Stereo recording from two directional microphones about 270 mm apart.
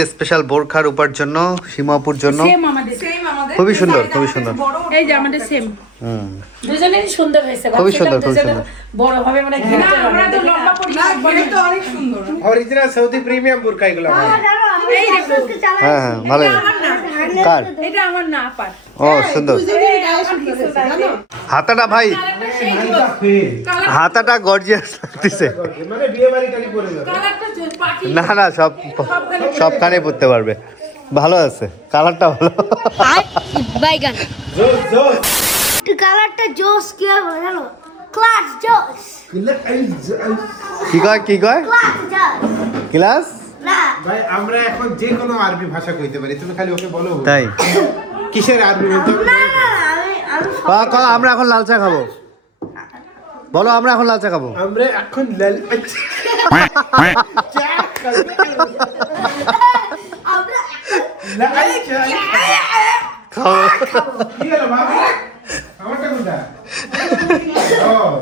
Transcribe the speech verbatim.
special বোরখার উপর জন্য সীমাপুর জন্য সেম আমাদের সেম আমাদের খুবই সুন্দর খুবই সুন্দর এই যে আমাদের সেম হুম দুজনেরই সুন্দর হয়েছে খুবই সুন্দর খুবই সুন্দর বড় হবে মানে ঘিরে আমরা তো লম্বা পড়ি এটা অনেক সুন্দর অরিজিনাল সৌদি প্রিমিয়াম বোরখা এগুলো এই দেখো হ্যাঁ হ্যাঁ ভালো কার এটা আমার না পার ও সুন্দর হাতাটা ভাই হাতাটা গর্জিয়াস লাগতেছে মানে বিয়ে বাড়ি টালি পরে যাবে কালারটা পাটি না না সব সব কানে পড়তে পারবে ভালো আছে কালারটা ভালো বাইগান জোস জোস তো কালারটা জোস কি হবে জানো ক্লাস জোস কি কয় কি কয় ক্লাস জোস ক্লাস না ভাই আমরা এখন যে কোনো আরবি ভাষা কইতে পারি তুমি খালি ওকে বলো তাই কিসের আরবি বলতে না না আমি আমি আমরা এখন লাল চা খাবো বলো আমরা এখন লাল চা খাবো আমরা এখন লাল চা খাবো খাবো কি হলো বাবা আমারটা কোনটা ও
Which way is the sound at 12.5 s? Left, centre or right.
Left.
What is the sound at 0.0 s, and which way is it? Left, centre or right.
Speech, centre.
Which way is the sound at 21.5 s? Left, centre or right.
Centre.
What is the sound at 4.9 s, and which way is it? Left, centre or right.
A man's voice, left.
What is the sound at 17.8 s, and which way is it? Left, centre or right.
Speech, centre.